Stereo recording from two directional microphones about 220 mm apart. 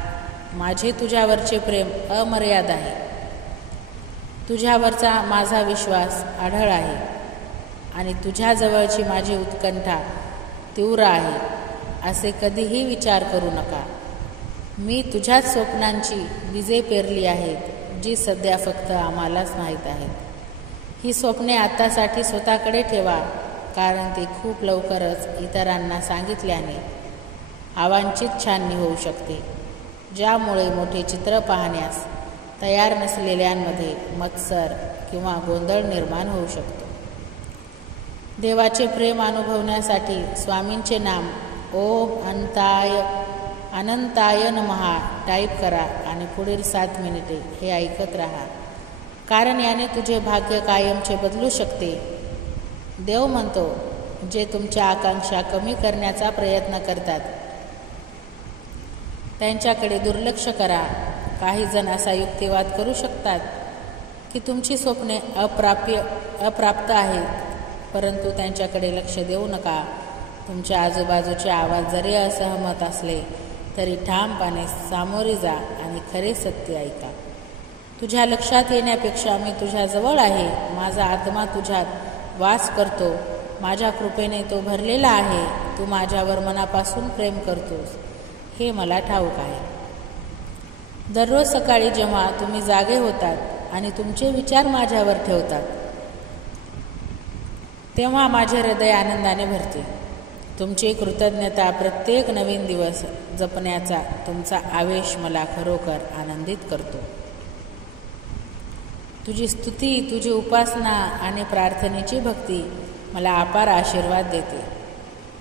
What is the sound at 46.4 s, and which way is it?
A woman's voice, 30° right (ahead or behind).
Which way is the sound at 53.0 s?
30° right (ahead or behind).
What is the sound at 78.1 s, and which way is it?
A woman's voice, 30° right (ahead or behind).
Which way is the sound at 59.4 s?
30° right (ahead or behind).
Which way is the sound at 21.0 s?
30° right (ahead or behind).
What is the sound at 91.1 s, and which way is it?
A woman's voice, 30° right (ahead or behind).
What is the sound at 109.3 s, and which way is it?
A woman's voice, 30° right (ahead or behind).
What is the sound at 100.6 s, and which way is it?
A woman's voice, 30° right (ahead or behind).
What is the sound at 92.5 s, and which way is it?
A woman's voice, 30° right (ahead or behind).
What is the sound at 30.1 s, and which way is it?
A woman's voice, 25° right (ahead or behind).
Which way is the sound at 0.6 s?
30° right (ahead or behind).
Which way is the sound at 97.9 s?
30° right (ahead or behind).